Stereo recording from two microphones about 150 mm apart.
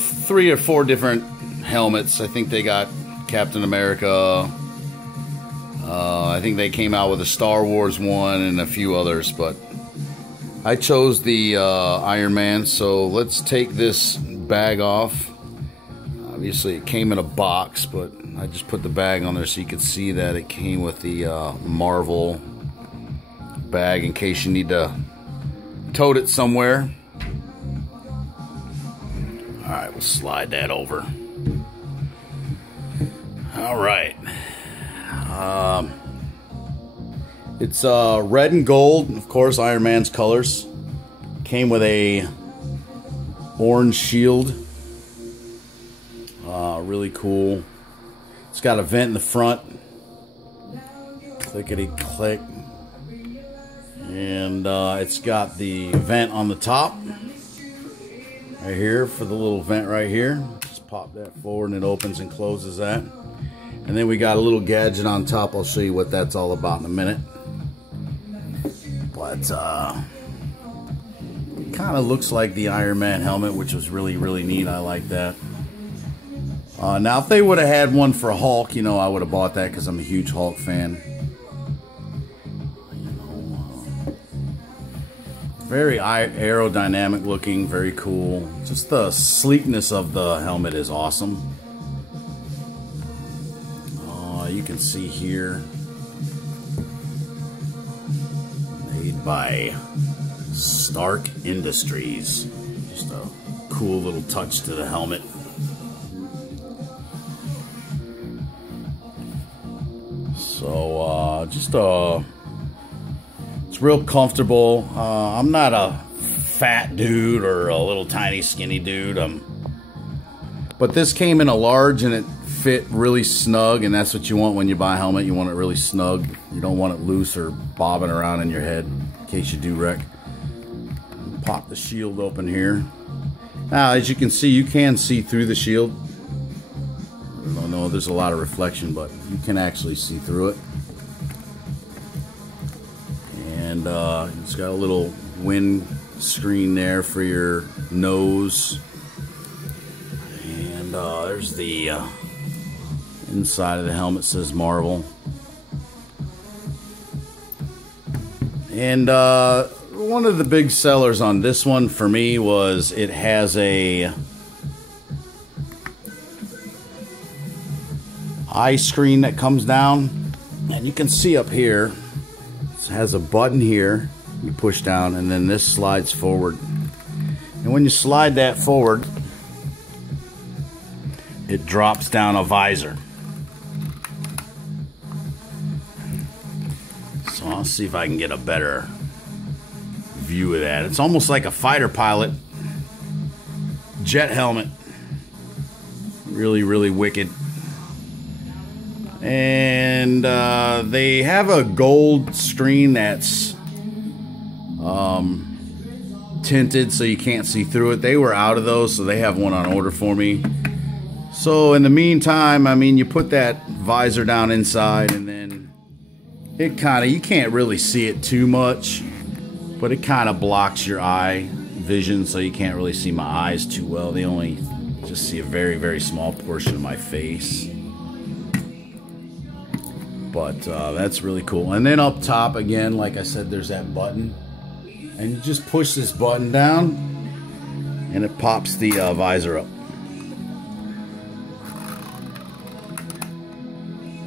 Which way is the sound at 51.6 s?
15° left (ahead or behind).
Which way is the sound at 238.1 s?
Centre (ahead or behind).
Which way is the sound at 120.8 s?
5° left (ahead or behind).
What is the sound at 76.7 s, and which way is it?
Speech, 15° left (ahead or behind).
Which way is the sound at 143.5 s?
20° left (ahead or behind).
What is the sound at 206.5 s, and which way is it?
Speech, centre (ahead or behind).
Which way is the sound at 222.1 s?
Centre (ahead or behind).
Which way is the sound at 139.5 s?
30° left (ahead or behind).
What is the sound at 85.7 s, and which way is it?
Speech, 15° left (ahead or behind).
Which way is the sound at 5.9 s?
Centre (ahead or behind).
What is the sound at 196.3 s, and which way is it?
Speech, 10° left (ahead or behind).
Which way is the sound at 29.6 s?
Centre (ahead or behind).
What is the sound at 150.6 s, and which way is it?
Speech, 10° left (ahead or behind).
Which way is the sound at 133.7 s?
10° left (ahead or behind).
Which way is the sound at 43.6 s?
5° left (ahead or behind).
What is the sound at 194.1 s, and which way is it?
Speech, 5° left (ahead or behind).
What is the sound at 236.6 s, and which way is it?
Speech, 30° left (ahead or behind).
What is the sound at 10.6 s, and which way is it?
Speech, 5° right (ahead or behind).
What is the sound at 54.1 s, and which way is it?
Speech, 10° left (ahead or behind).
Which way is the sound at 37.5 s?
10° left (ahead or behind).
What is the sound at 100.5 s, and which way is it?
Speech, 20° left (ahead or behind).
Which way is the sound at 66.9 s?
10° left (ahead or behind).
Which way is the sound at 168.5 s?
5° left (ahead or behind).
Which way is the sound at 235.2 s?
50° left (ahead or behind).